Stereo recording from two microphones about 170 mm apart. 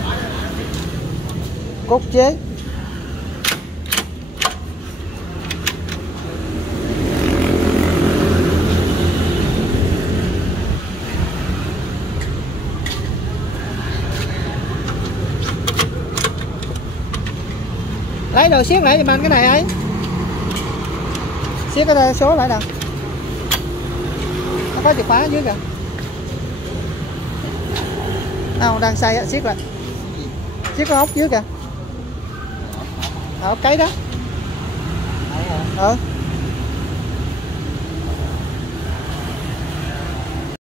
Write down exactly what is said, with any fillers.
Cốt chế. Lấy đồ siết lại giùm anh cái này ấy. Siết cái số lại đâu. Nó có chìa khóa dưới kìa. Đâu đang xay siết lại. Siết cái ốc dưới kìa. Ốc cái đó. Ừ.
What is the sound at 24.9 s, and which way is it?
Speech, 55° left (ahead or behind).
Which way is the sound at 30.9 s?
20° left (ahead or behind).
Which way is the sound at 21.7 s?
25° left (ahead or behind).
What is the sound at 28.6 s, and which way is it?
A woman's voice, 25° left (ahead or behind).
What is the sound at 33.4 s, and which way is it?
Speech, 30° left (ahead or behind).